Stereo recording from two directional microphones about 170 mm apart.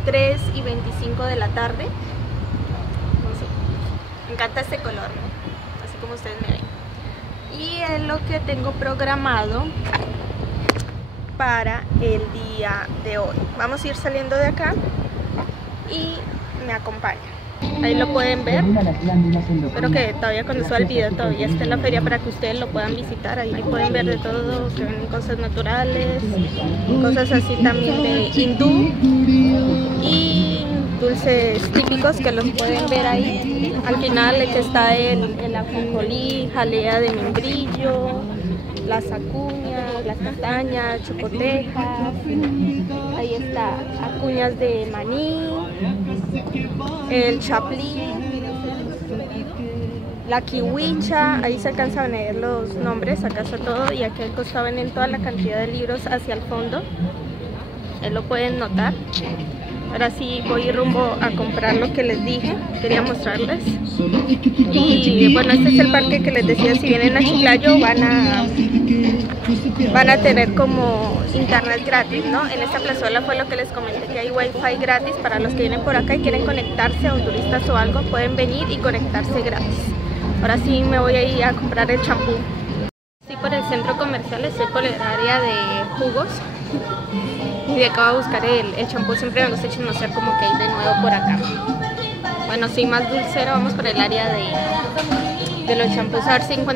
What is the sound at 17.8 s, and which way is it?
Speech, centre (ahead or behind).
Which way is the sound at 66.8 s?
Centre (ahead or behind).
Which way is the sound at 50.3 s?
15° right (ahead or behind).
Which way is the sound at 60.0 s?
5° right (ahead or behind).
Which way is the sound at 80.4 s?
Centre (ahead or behind).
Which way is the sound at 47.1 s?
10° right (ahead or behind).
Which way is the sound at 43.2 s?
10° right (ahead or behind).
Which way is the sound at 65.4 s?
Centre (ahead or behind).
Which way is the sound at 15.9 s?
15° right (ahead or behind).